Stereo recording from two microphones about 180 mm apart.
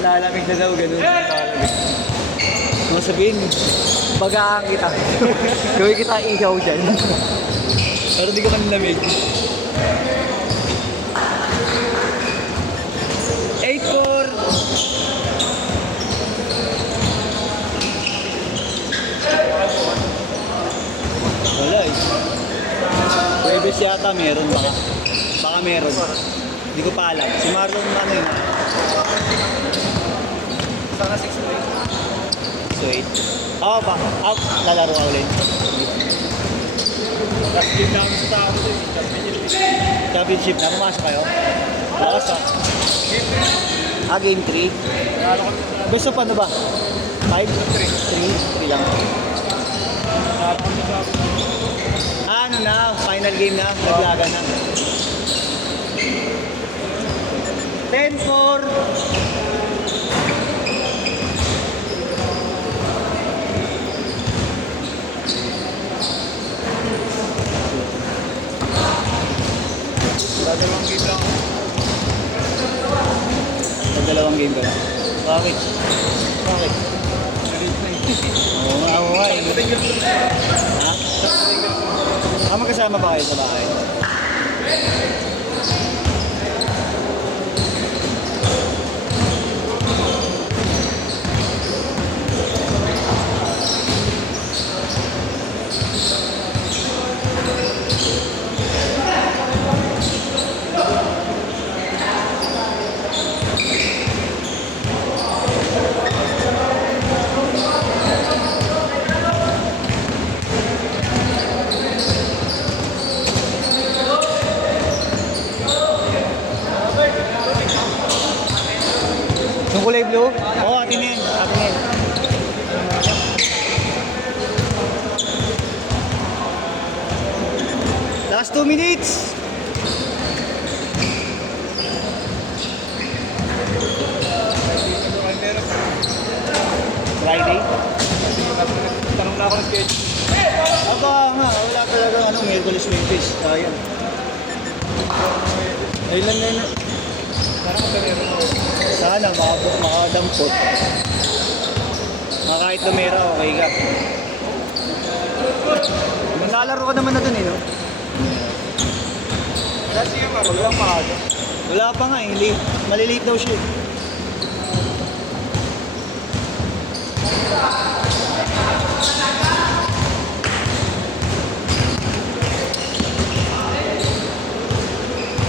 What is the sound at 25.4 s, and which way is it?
Basketball bounce, 45° left (ahead or behind).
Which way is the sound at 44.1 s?
25° right (ahead or behind).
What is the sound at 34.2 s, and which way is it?
Speech, 40° right (ahead or behind).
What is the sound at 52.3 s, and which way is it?
Speech, 50° left (ahead or behind).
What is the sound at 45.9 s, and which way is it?
Speech, 35° right (ahead or behind).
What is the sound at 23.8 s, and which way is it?
Speech, 35° left (ahead or behind).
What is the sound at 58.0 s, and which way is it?
Speech, 60° left (ahead or behind).